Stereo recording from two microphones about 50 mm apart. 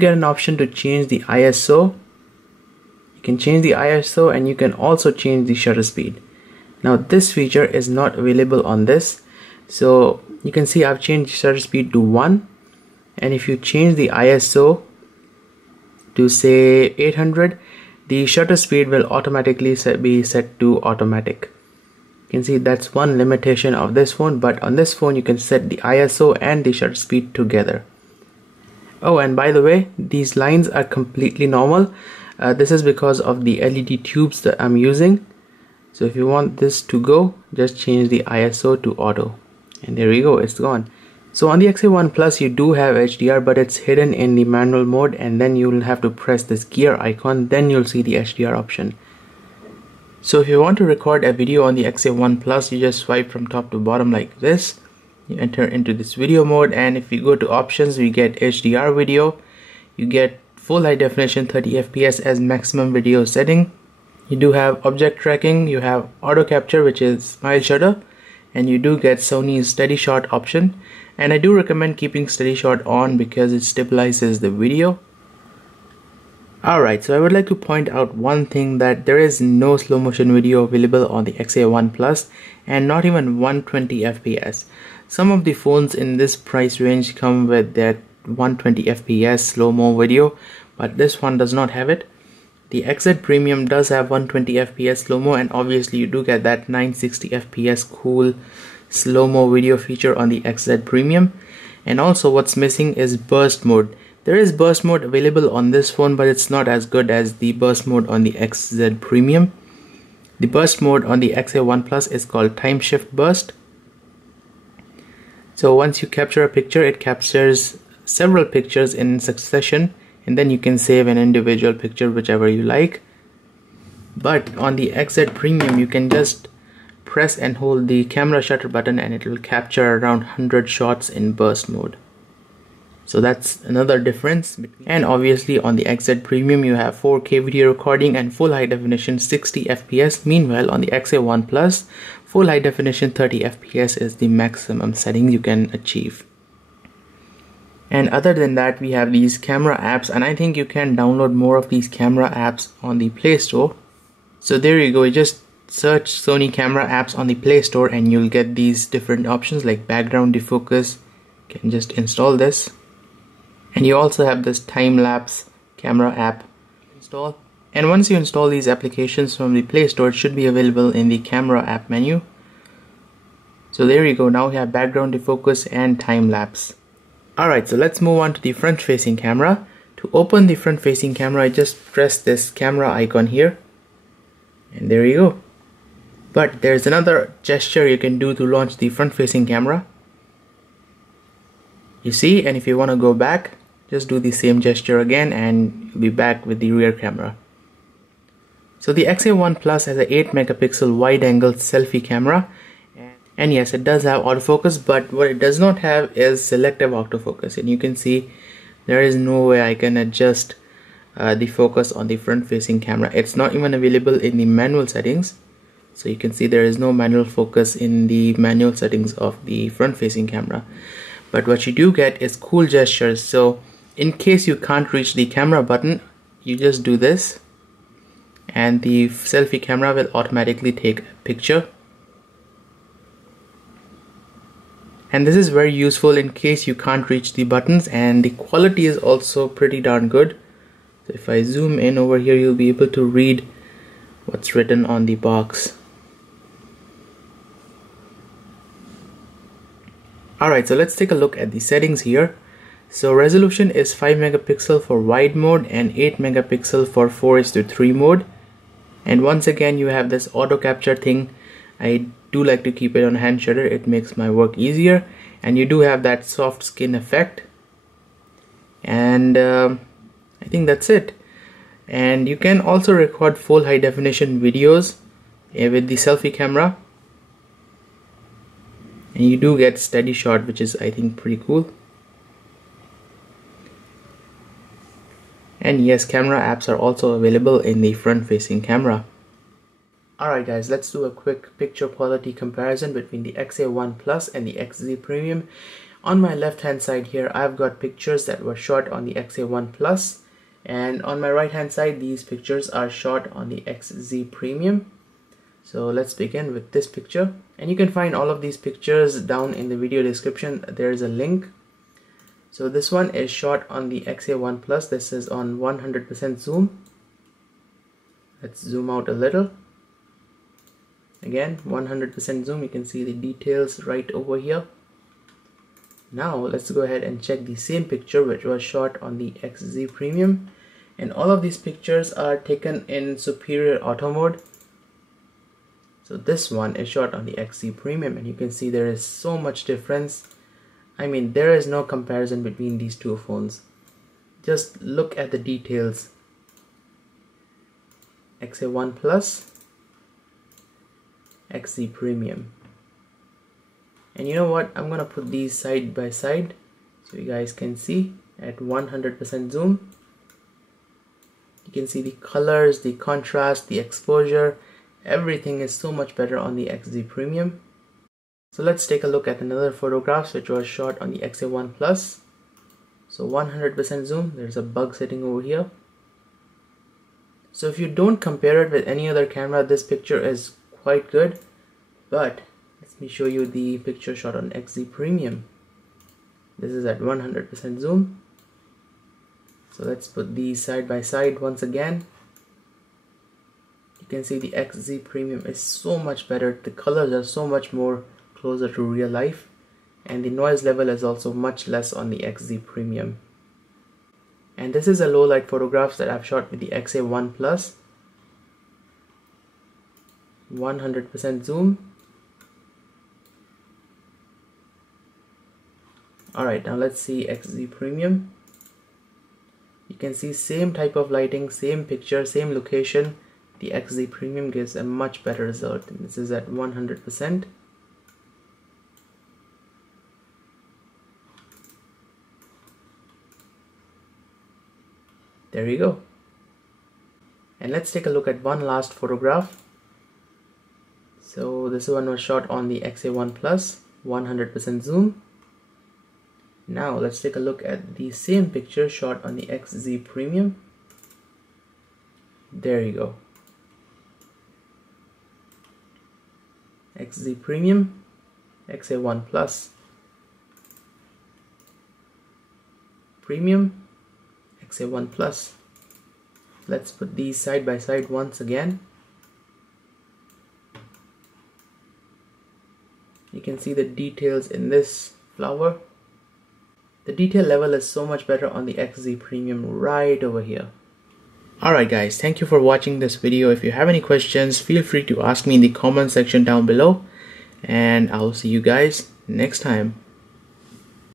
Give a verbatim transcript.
get an option to change the I S O. You can change the I S O and you can also change the shutter speed. Now this feature is not available on this. So you can see I've changed shutter speed to one, and if you change the I S O to say eight hundred, the shutter speed will automatically set, be set to automatic. You can see that's one limitation of this phone, but on this phone you can set the I S O and the shutter speed together. Oh, and by the way, these lines are completely normal. Uh, this is because of the L E D tubes that I'm using. So if you want this to go, just change the I S O to auto, and there we go, it's gone. So on the X A one Plus you do have H D R, but it's hidden in the manual mode, and then you'll have to press this gear icon, then you'll see the H D R option. So if you want to record a video on the X A one Plus, you just swipe from top to bottom like this. You enter into this video mode, and if you go to options, we get H D R video, you get full high definition thirty F P S as maximum video setting. You do have object tracking, you have auto capture, which is smile shutter, and you do get Sony's steady shot option. And I do recommend keeping steady shot on because it stabilizes the video. Alright, so I would like to point out one thing, that there is no slow motion video available on the X A one Plus, and not even one hundred twenty F P S. Some of the phones in this price range come with that one hundred twenty F P S slow-mo video, but this one does not have it. The X Z Premium does have one hundred twenty F P S slow-mo, and obviously you do get that nine sixty F P S cool slow-mo video feature on the X Z Premium. And also what's missing is burst mode. There is burst mode available on this phone, but it's not as good as the burst mode on the X Z Premium. The burst mode on the X A one Plus is called time shift burst. So once you capture a picture, it captures several pictures in succession, and then you can save an individual picture, whichever you like. But on the X Z Premium, you can just press and hold the camera shutter button and it will capture around one hundred shots in burst mode. So that's another difference. And obviously on the X Z Premium you have four K video recording and full high definition sixty F P S. Meanwhile on the X A one Plus, full high definition thirty F P S is the maximum setting you can achieve. And other than that, we have these camera apps, and I think you can download more of these camera apps on the Play Store. So there you go, you just search Sony camera apps on the Play Store and you'll get these different options like background defocus. You can just install this. And you also have this time-lapse camera app install. And once you install these applications from the Play Store, it should be available in the camera app menu. So there you go, now we have background defocus and time-lapse. Alright, so let's move on to the front-facing camera. To open the front-facing camera, I just press this camera icon here. And there you go. But there's another gesture you can do to launch the front-facing camera. You see, and if you want to go back, just do the same gesture again and you'll be back with the rear camera. So the X A one Plus has an eight megapixel wide-angle selfie camera. And yes, it does have autofocus, but what it does not have is selective autofocus. And you can see there is no way I can adjust uh, the focus on the front-facing camera. It's not even available in the manual settings. So you can see there is no manual focus in the manual settings of the front-facing camera. But what you do get is cool gestures. So in case you can't reach the camera button, you just do this and the selfie camera will automatically take a picture. And this is very useful in case you can't reach the buttons, and the quality is also pretty darn good. So if I zoom in over here, you'll be able to read what's written on the box. Alright, so let's take a look at the settings here. So resolution is five megapixel for wide mode and eight megapixel for four is to three mode. And once again you have this auto capture thing. I do like to keep it on hand shutter, it makes my work easier. And you do have that soft skin effect. And uh, I think that's it. And you can also record full high definition videos uh, with the selfie camera. And you do get steady shot, which is I think pretty cool. And yes, camera apps are also available in the front facing camera. Alright guys, let's do a quick picture quality comparison between the X A one Plus and the X Z Premium. On my left hand side here, I've got pictures that were shot on the X A one Plus. And on my right hand side, these pictures are shot on the X Z Premium. So let's begin with this picture, and you can find all of these pictures down in the video description. There is a link. So this one is shot on the X A one Plus. This is on one hundred percent zoom. Let's zoom out a little. Again, one hundred percent zoom. You can see the details right over here. Now let's go ahead and check the same picture which was shot on the X Z Premium, and all of these pictures are taken in superior auto mode. So this one is shot on the X Z Premium, and you can see there is so much difference. I mean, there is no comparison between these two phones. Just look at the details. X A one Plus, X Z Premium. And you know what? I'm gonna put these side by side so you guys can see at one hundred percent zoom. You can see the colors, the contrast, the exposure. Everything is so much better on the X Z Premium. So let's take a look at another photograph which was shot on the X A one Plus. So one hundred percent zoom, there's a bug sitting over here. So if you don't compare it with any other camera, this picture is quite good. But let me show you the picture shot on X Z Premium. This is at one hundred percent zoom. So let's put these side by side once again. You can see the X Z Premium is so much better. The colors are so much more closer to real life, and the noise level is also much less on the X Z Premium. And this is a low light photographs that I've shot with the X A one Plus. one hundred percent zoom. Alright, now let's see X Z Premium. You can see same type of lighting, same picture, same location. The X Z Premium gives a much better result. This is at one hundred percent. There you go. And let's take a look at one last photograph. So this one was shot on the X A one Plus, one hundred percent zoom. Now let's take a look at the same picture shot on the X Z Premium. There you go. X Z Premium, X A one Plus, Premium, X A one Plus. Let's put these side by side once again. You can see the details in this flower. The detail level is so much better on the X Z Premium right over here. Alright guys, thank you for watching this video. If you have any questions, feel free to ask me in the comment section down below. And I'll see you guys next time.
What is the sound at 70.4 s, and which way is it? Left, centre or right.
Speech, right.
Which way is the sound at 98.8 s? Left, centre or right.
Right.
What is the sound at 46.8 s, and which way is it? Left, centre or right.
Speech, right.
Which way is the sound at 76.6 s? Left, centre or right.
Right.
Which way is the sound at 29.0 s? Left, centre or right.
Right.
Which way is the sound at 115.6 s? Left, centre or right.
Right.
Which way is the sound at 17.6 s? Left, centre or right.
Right.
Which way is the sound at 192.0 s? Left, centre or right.
Right.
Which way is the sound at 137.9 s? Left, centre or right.
Right.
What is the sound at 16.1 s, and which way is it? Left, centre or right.
Speech, right.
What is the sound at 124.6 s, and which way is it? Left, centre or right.
Speech, right.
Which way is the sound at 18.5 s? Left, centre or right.
Right.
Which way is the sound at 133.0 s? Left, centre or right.
Right.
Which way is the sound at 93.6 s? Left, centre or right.
Right.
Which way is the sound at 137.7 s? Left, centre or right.
Centre.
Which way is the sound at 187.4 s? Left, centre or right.
Right.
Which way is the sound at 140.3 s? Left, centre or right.
Right.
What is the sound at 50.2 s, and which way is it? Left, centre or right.
Speech, right.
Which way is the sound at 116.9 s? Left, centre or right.
Right.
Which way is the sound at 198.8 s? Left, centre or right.
Right.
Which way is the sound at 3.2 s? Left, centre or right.
Right.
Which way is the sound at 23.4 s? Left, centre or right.
Right.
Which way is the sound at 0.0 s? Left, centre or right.
Right.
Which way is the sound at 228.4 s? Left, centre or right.
Right.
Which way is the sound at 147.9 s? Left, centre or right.
Right.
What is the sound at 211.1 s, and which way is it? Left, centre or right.
Speech, right.